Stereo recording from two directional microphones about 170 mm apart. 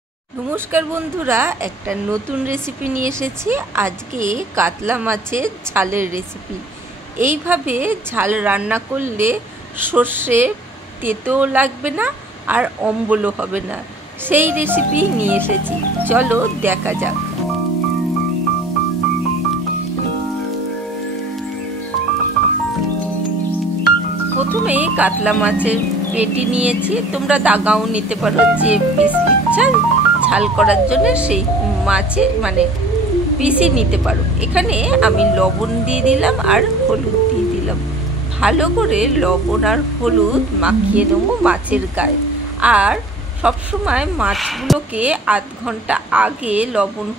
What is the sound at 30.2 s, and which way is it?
Speech, 5° right (ahead or behind).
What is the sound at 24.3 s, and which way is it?
Speech, 10° right (ahead or behind).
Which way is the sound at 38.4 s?
5° right (ahead or behind).